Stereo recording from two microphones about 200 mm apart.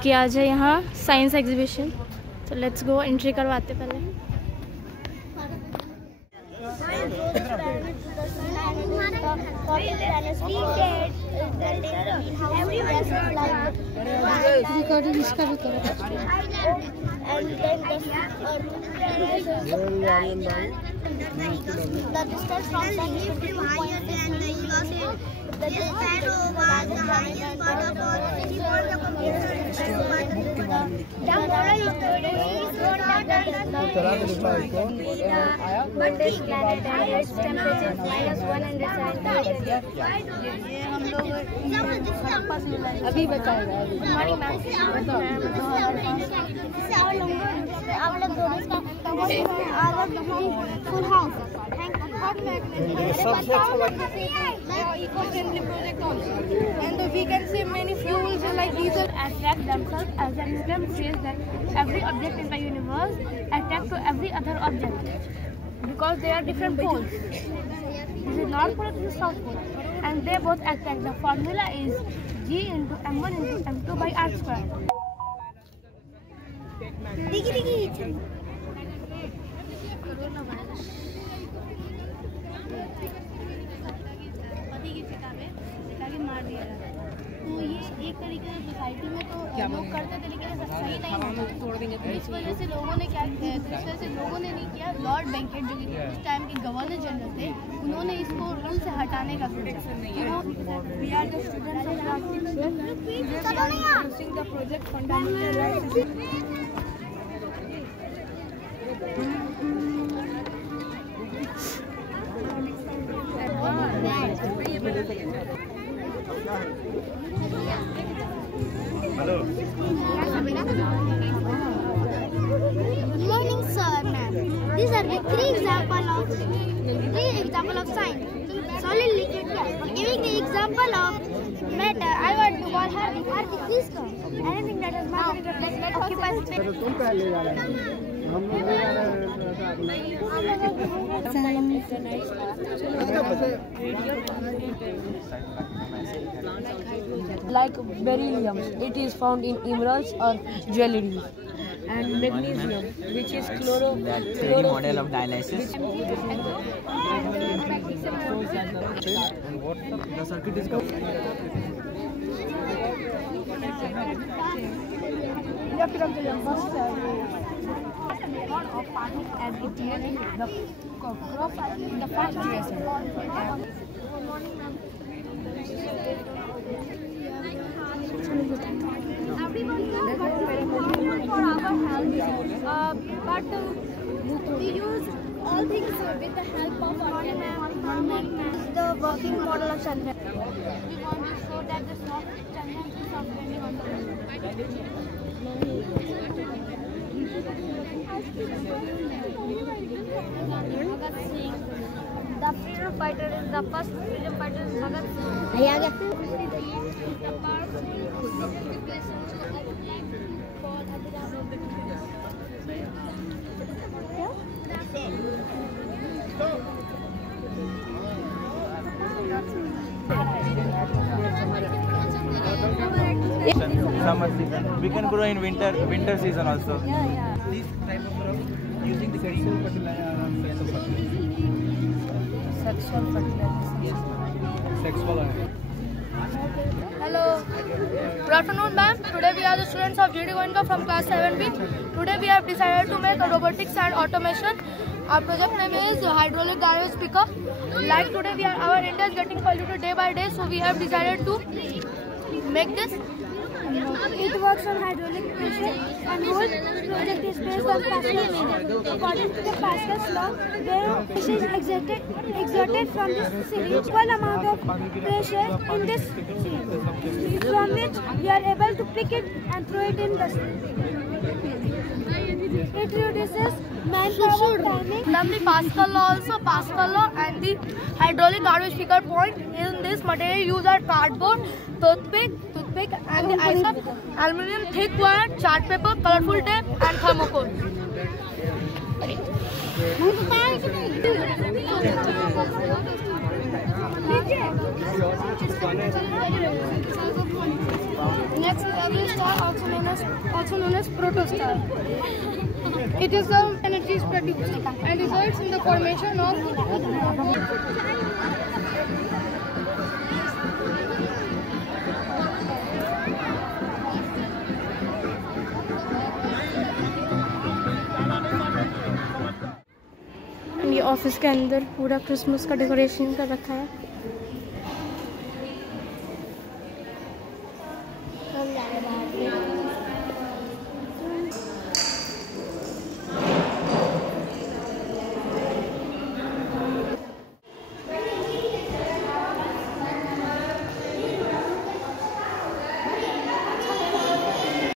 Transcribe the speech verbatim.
कि आज है यहाँ साइंस एग्जीबिशन, तो लेट्स गो, एंट्री करवाते पहले। अभी बताएगा। सबसे eco friendly project also, and we can save many fuels like diesel. Attract themselves as an Islam says that every object in the universe attracts to every other object because they are different poles. This is North Pole, this is South Pole, and they both attract. The formula is G into M one into M two by R square. Digi digi. मार दिया तो ये एक तरीके से society में तो लोग करते थे, लेकिन ऐसा सही नहीं होता, तोड़ देंगे। तो इस वजह से लोगों ने क्या किया, तो इस वजह से लोगों ने नहीं किया। लॉर्ड बेंकेट जो कि उस टाइम के गवर्नर जनरल थे, उन्होंने इसको रूल से हटाने का प्रोटेक्शन नहीं है। We are the students of the project fundamental rights. Hello. Good morning, sir, ma'am. These are the three example of three example of science. Solid, liquid, gas. For giving the example of matter, I want to call her the Arctic crystal. Anything that has matter that occupies space. तुम पहले जा रहे हो, हम लोग जा रहे हैं। Like beryllium, it is found in emeralds or jewelry, and magnesium, which is chloro. That model of dialysis. And what the circuit is called? Of particle as it is the cross in the first generation. Good morning, ma'am. Uh, but uh, we use all things with the help of our the working model of Chandrayaan. We want to show that the Chandrayaan is of twenty-one. Bhagat Singh. The freedom fighter is the first freedom fighter is Bhagat Singh. The powerful for summer season. We can grow in winter winter season also. Yeah, yeah. This type of crop using the sexual fertilizer. Sexual fertilizer. Yes. Sexual. Hello. Good afternoon, ma'am. Today we are the students of G D Goenka from class seven B. Today we have decided to make a robotics and automation. Our project name is hydraulic garbage picker. Like today, we are our India is getting polluted day by day, so we have decided to make this. It works on hydraulic pressure, and whole project is based on Pascal's law. According to the Pascal's law, the pressure is exerted, exerted from this cylinder, equal amount of pressure in this cylinder, from which we are able to pick it and throw it in the cylinder. It reduces manpower timing. Love the Pascal law also, Pascal law, and the hydraulic garbage picker point. In this material use are cardboard, toothpick, toothpick, and the ice of aluminium, thick wire, chart paper, colorful tape, and thermocol. Next is star, also known as also known as protostar. It is the energy is produced and results in the formation of ये office के अंदर पूरा Christmas का decoration कर रखा है।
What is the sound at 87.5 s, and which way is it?
Speech, 35° right (ahead or behind).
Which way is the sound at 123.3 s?
20° left (ahead or behind).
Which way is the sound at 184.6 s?
30° left (ahead or behind).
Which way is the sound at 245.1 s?
15° right (ahead or behind).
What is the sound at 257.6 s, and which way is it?
Speech, 60° right (ahead or behind).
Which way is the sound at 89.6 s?
50° left (ahead or behind).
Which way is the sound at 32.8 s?
50° right (ahead or behind).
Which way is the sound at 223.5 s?
10° left (ahead or behind).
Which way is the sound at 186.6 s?
55° left (ahead or behind).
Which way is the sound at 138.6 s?
50° left (ahead or behind).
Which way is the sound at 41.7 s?
60° right (ahead or behind).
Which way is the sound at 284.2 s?
10° left (ahead or behind).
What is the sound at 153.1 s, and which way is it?
Speech, 50° left (ahead or behind).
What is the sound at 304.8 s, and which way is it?
Speech, 50° left (ahead or behind).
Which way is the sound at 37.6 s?
60° right (ahead or behind).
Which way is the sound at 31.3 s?
35° right (ahead or behind).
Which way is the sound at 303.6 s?
40° left (ahead or behind).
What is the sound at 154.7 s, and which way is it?
Speech, 15° left (ahead or behind).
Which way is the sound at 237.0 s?
10° right (ahead or behind).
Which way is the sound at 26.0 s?
55° right (ahead or behind).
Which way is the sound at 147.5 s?
20° right (ahead or behind).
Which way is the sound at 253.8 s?
60° right (ahead or behind).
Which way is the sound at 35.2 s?
55° right (ahead or behind).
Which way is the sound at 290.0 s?
35° left (ahead or behind).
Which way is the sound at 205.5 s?
45° left (ahead or behind).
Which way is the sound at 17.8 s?
65° right (ahead or behind).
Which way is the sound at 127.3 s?
Centre (ahead or behind).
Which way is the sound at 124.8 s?
5° left (ahead or behind).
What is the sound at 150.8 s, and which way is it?
Speech, 5° right (ahead or behind).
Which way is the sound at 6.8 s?
65° right (ahead or behind).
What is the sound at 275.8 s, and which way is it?
Music, 5° right (ahead or behind).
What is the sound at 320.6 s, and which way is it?
Speech, 10° left (ahead or behind).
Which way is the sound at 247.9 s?
Centre (ahead or behind).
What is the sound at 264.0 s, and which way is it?
Speech, 5° left (ahead or behind).